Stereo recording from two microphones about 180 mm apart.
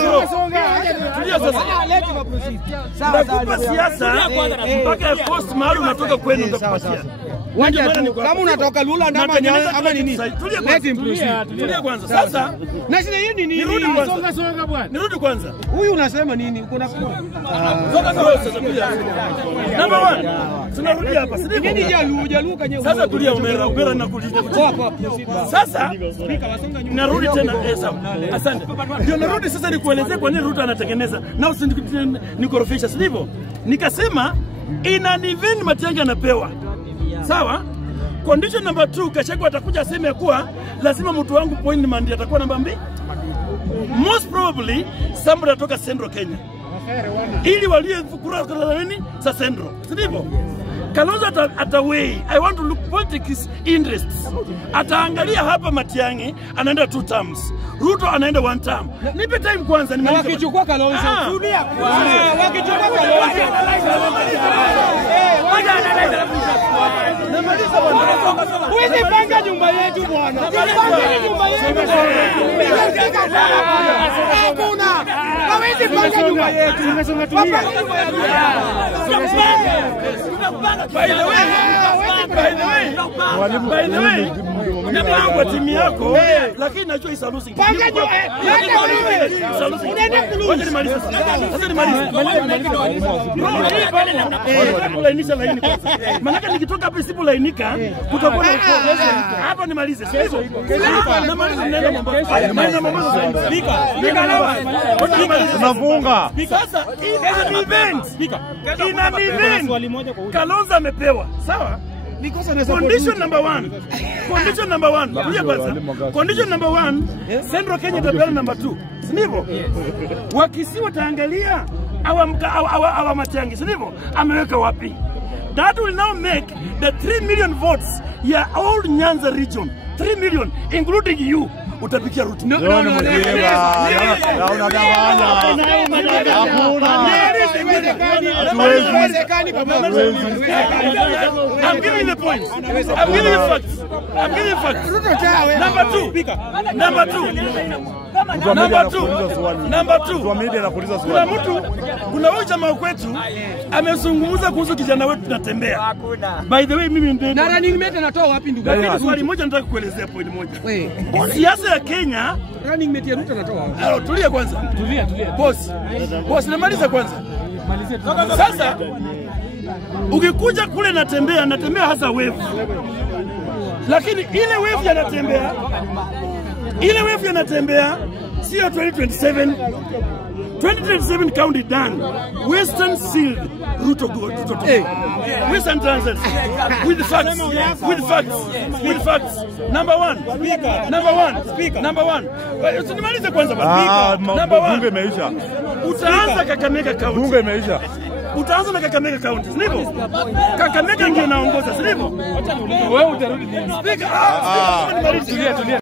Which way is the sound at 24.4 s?
45° right (ahead or behind).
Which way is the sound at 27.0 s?
5° left (ahead or behind).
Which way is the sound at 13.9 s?
25° right (ahead or behind).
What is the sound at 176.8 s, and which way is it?
A man's voice, 5° right (ahead or behind).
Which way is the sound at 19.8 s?
10° right (ahead or behind).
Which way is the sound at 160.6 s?
55° right (ahead or behind).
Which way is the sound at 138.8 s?
50° right (ahead or behind).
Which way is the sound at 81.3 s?
45° right (ahead or behind).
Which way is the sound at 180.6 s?
10° right (ahead or behind).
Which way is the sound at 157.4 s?
60° right (ahead or behind).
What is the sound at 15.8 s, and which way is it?
Speech, 50° right (ahead or behind).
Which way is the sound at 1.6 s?
30° right (ahead or behind).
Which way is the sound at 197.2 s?
15° right (ahead or behind).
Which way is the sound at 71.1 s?
25° right (ahead or behind).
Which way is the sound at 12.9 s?
50° right (ahead or behind).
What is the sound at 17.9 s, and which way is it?
A man's voice, 25° left (ahead or behind).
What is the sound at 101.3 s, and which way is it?
Speech, 15° right (ahead or behind).